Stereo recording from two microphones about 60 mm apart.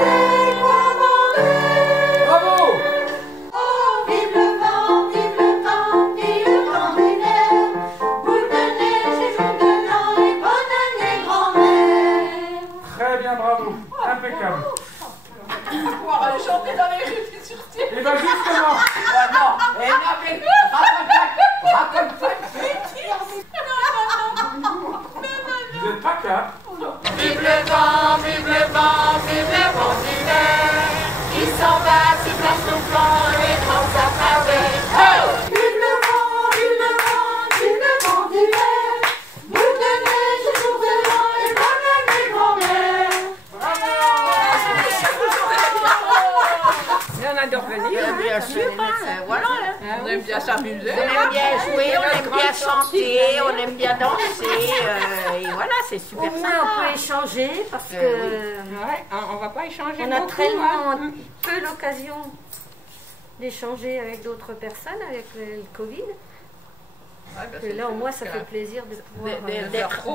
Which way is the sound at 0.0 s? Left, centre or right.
Centre.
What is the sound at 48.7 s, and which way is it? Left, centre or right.
Speech, centre.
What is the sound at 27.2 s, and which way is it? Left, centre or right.
Chant, centre.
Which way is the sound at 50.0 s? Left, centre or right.
Centre.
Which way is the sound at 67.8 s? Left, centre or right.
Centre.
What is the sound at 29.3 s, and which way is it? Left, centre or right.
Music, centre.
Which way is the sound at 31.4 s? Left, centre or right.
Centre.